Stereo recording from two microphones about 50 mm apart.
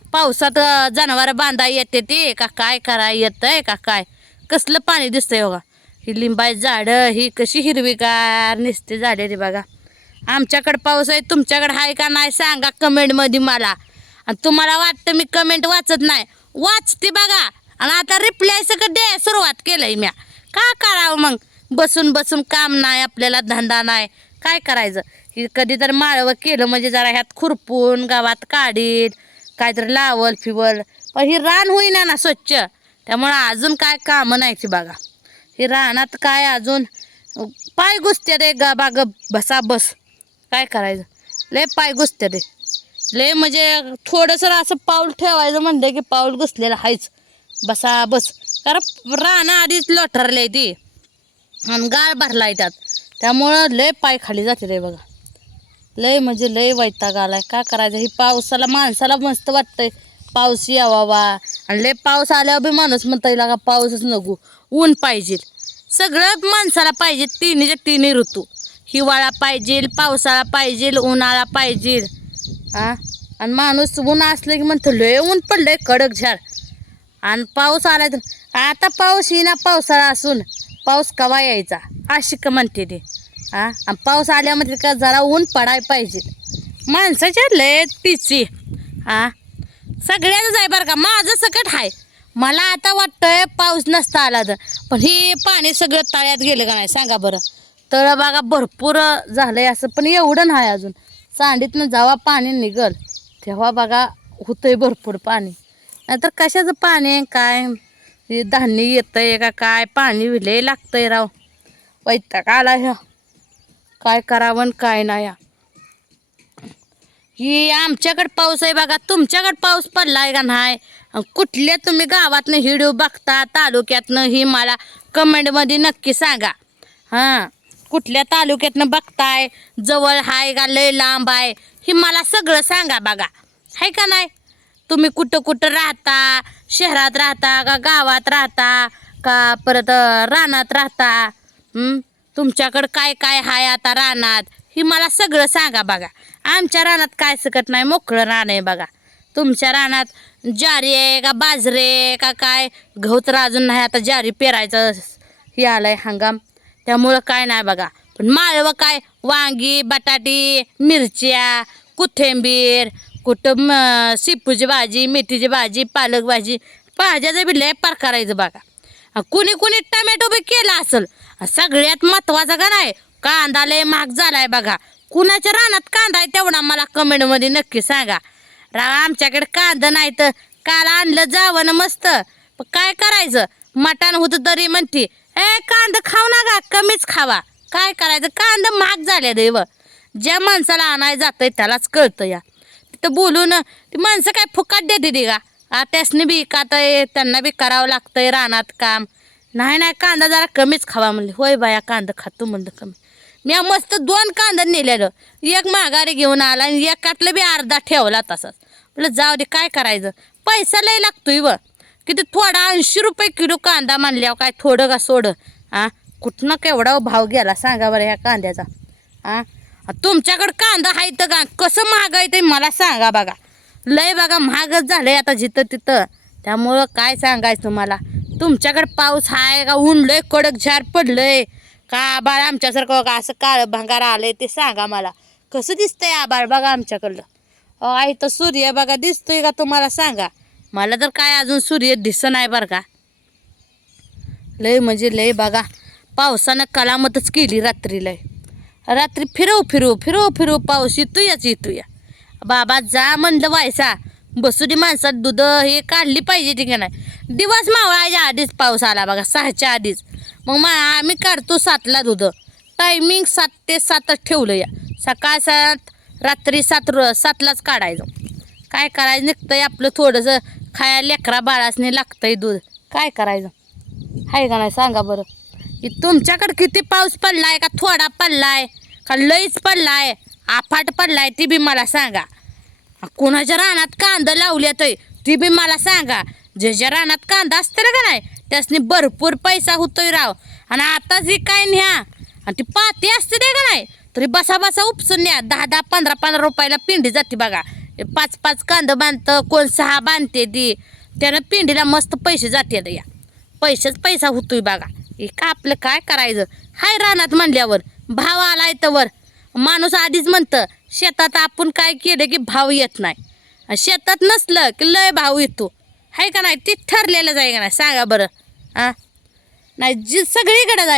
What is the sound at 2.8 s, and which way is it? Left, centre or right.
A woman's voice, right.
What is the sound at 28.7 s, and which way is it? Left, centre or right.
Speech, right.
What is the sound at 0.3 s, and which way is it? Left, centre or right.
Speech, right.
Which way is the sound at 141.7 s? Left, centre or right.
Right.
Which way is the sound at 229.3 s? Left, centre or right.
Right.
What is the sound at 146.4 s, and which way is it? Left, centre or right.
Speech, right.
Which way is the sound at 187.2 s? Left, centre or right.
Centre.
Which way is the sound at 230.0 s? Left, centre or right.
Centre.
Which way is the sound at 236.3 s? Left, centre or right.
Right.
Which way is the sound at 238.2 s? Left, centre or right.
Left.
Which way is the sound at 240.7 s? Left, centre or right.
Centre.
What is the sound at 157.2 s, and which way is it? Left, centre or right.
Speech, centre.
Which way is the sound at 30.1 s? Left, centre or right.
Right.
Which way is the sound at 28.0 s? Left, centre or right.
Right.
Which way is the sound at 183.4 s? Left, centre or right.
Centre.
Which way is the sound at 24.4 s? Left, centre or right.
Right.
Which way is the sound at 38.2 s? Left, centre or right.
Right.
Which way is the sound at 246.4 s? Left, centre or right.
Right.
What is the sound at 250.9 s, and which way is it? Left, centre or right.
Speech, right.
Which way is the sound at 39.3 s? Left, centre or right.
Right.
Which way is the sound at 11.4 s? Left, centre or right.
Right.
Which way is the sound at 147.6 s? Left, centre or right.
Right.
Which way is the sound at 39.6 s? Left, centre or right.
Right.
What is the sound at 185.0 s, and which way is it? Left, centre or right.
Speech, right.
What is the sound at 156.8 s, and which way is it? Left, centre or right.
Speech, right.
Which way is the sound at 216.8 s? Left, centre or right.
Right.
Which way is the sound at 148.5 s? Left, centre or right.
Right.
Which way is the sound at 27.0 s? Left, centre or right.
Right.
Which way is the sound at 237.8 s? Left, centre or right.
Centre.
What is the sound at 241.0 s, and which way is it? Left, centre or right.
Speech, centre.